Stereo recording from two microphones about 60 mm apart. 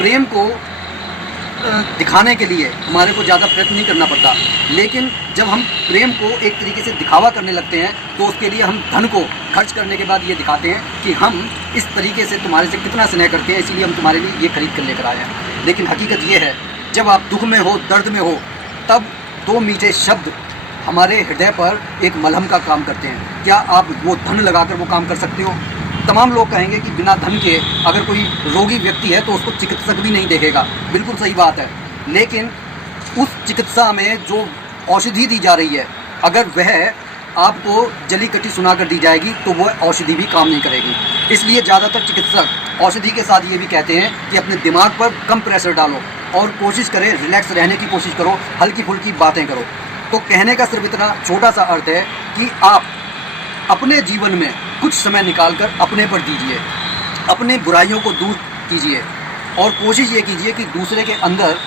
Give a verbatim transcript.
प्रेम को दिखाने के लिए हमारे को ज़्यादा प्रयत्न नहीं करना पड़ता, लेकिन जब हम प्रेम को एक तरीके से दिखावा करने लगते हैं तो उसके लिए हम धन को खर्च करने के बाद ये दिखाते हैं कि हम इस तरीके से तुम्हारे से कितना स्नेह करते हैं, इसीलिए हम तुम्हारे लिए ये खरीद कर लेकर आए हैं। लेकिन हकीकत ये है, जब आप दुख में हो, दर्द में हो, तब दो मीठे शब्द हमारे हृदय पर एक मलहम का काम करते हैं। क्या आप वो धन लगाकर वो काम कर सकते हो? तमाम लोग कहेंगे कि बिना धन के अगर कोई रोगी व्यक्ति है तो उसको चिकित्सक भी नहीं देखेगा। बिल्कुल सही बात है, लेकिन उस चिकित्सा में जो औषधि दी जा रही है, अगर वह आपको जली कटी सुना कर दी जाएगी तो वो औषधि भी काम नहीं करेगी। इसलिए ज़्यादातर चिकित्सक औषधि के साथ ये भी कहते हैं कि अपने दिमाग पर कम प्रेशर डालो और कोशिश करें, रिलैक्स रहने की कोशिश करो, हल्की फुल्की बातें करो। तो कहने का सिर्फ इतना छोटा सा अर्थ है कि आप अपने जीवन में कुछ समय निकालकर अपने पर दीजिए, अपने बुराइयों को दूर कीजिए और कोशिश ये कीजिए कि दूसरे के अंदर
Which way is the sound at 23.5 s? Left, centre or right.
Left.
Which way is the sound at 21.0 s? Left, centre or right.
Left.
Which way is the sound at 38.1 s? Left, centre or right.
Left.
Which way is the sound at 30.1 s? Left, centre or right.
Left.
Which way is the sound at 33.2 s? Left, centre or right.
Left.